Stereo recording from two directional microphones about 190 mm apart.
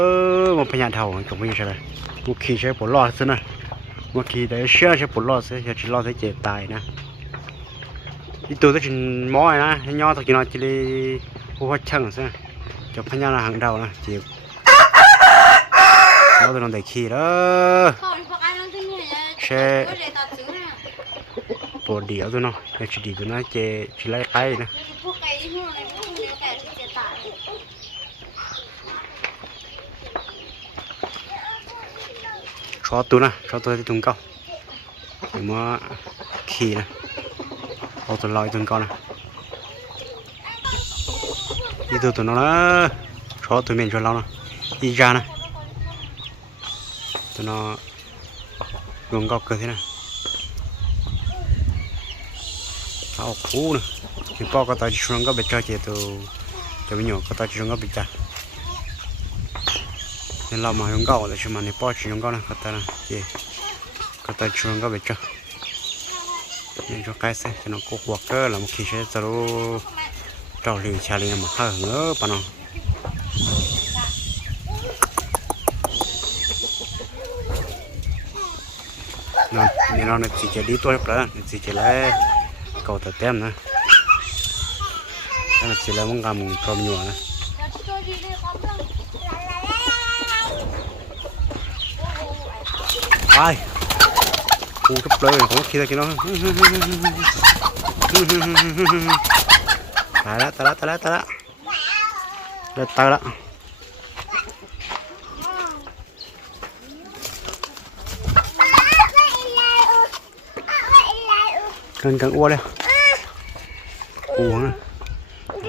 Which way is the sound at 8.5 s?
5° left (ahead or behind).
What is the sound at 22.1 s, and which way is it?
Speech, 10° left (ahead or behind).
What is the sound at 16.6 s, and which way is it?
Speech, 5° left (ahead or behind).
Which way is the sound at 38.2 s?
5° left (ahead or behind).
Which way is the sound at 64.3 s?
5° left (ahead or behind).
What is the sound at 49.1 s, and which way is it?
Speech, centre (ahead or behind).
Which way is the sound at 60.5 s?
5° left (ahead or behind).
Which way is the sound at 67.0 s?
Centre (ahead or behind).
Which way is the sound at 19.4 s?
5° left (ahead or behind).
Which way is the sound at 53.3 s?
5° left (ahead or behind).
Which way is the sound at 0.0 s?
5° left (ahead or behind).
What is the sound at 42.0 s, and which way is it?
Speech, centre (ahead or behind).